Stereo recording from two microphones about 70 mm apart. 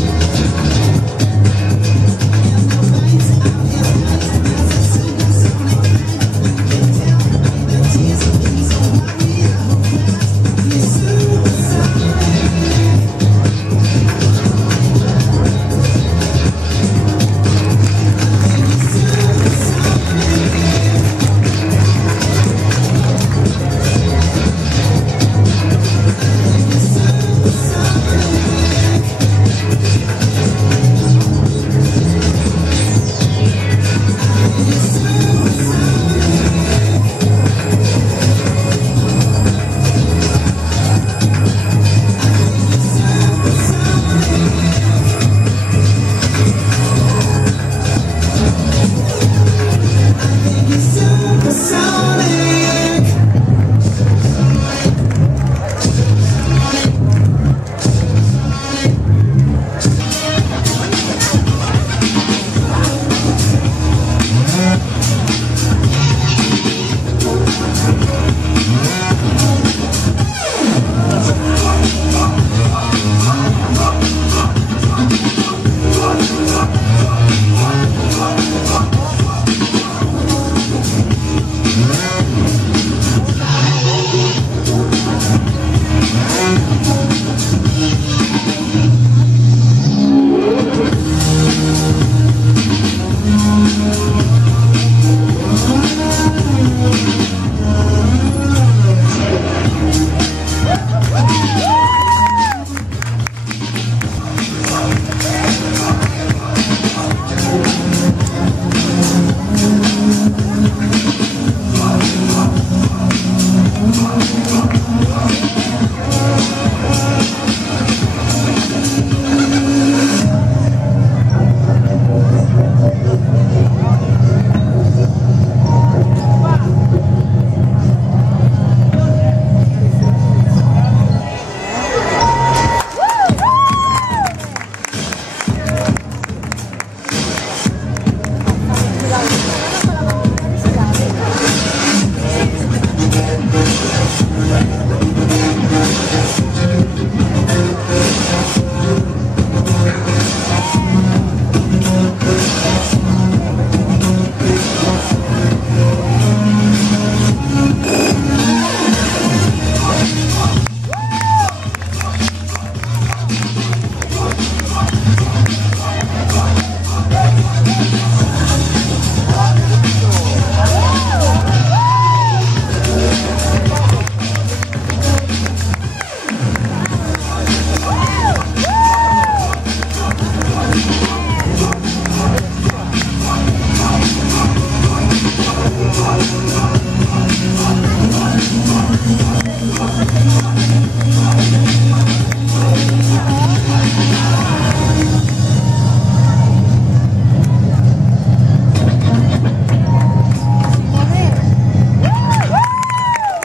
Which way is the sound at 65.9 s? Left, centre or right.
Centre.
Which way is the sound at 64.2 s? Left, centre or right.
Left.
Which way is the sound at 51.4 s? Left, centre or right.
Centre.